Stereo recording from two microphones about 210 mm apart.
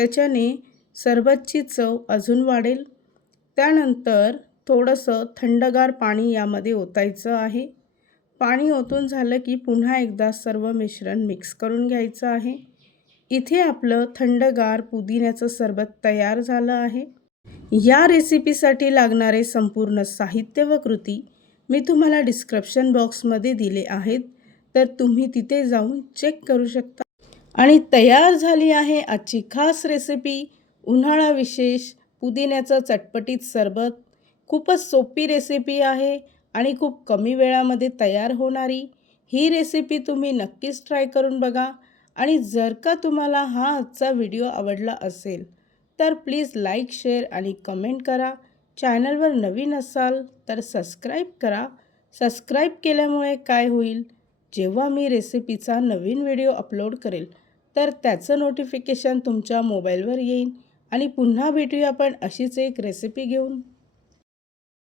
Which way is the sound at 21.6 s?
45° left (ahead or behind).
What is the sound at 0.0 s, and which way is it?
A woman's voice, 45° left (ahead or behind).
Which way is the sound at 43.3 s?
35° left (ahead or behind).